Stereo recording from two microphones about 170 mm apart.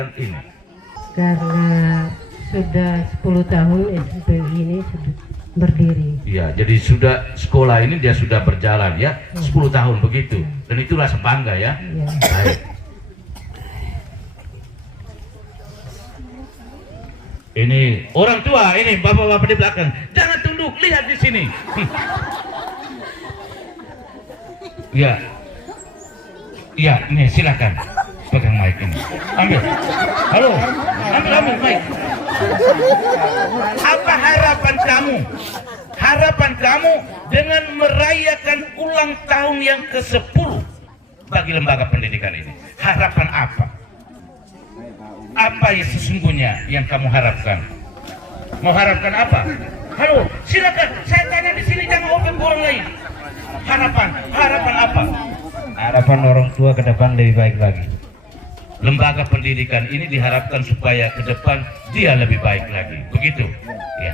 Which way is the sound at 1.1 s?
35° left (ahead or behind).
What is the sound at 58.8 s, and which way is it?
A man's voice, 50° left (ahead or behind).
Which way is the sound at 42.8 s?
45° left (ahead or behind).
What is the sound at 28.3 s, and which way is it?
Chuckle, 55° left (ahead or behind).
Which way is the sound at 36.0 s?
55° left (ahead or behind).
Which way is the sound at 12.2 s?
50° right (ahead or behind).